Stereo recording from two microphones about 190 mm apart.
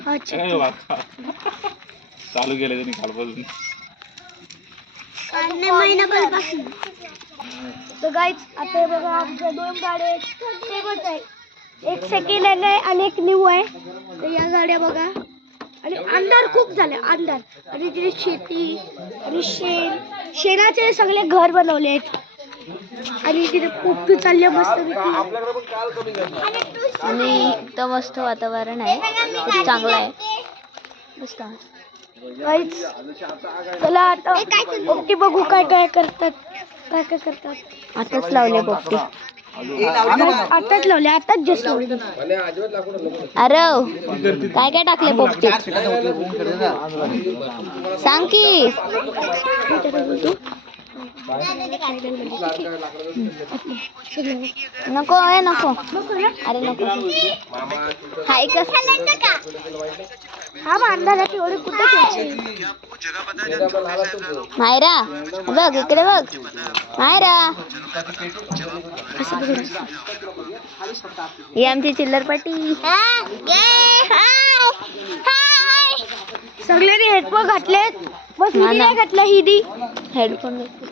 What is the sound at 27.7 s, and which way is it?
A child's voice, centre (ahead or behind).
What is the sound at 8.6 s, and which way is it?
Child singing, 10° right (ahead or behind).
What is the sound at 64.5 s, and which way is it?
A child's voice, 25° left (ahead or behind).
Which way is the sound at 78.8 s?
30° left (ahead or behind).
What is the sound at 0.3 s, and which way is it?
Speech, 35° left (ahead or behind).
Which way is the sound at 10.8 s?
10° left (ahead or behind).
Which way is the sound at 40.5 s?
30° left (ahead or behind).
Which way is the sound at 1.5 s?
50° left (ahead or behind).